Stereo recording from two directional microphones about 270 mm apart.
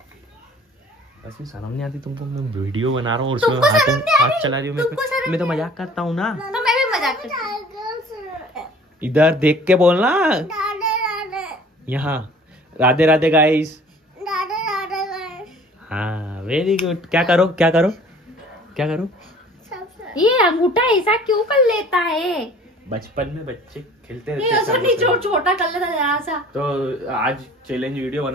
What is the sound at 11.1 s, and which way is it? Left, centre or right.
Babbling, centre.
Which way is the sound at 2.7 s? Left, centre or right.
Right.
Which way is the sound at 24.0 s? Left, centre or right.
Centre.